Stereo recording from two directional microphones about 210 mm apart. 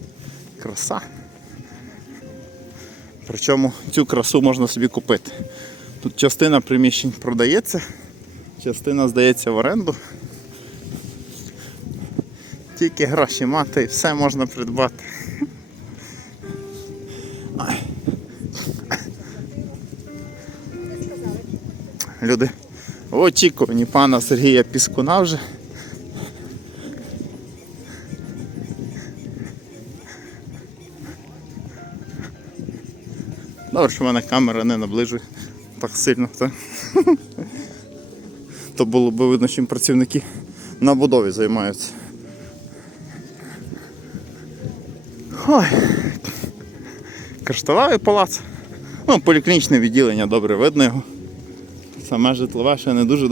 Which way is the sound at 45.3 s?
15° right (ahead or behind).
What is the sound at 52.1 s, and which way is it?
Speech, 40° right (ahead or behind).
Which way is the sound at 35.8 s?
10° right (ahead or behind).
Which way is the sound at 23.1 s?
25° right (ahead or behind).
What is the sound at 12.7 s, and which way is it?
Speech, 15° right (ahead or behind).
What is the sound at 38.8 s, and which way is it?
Speech, centre (ahead or behind).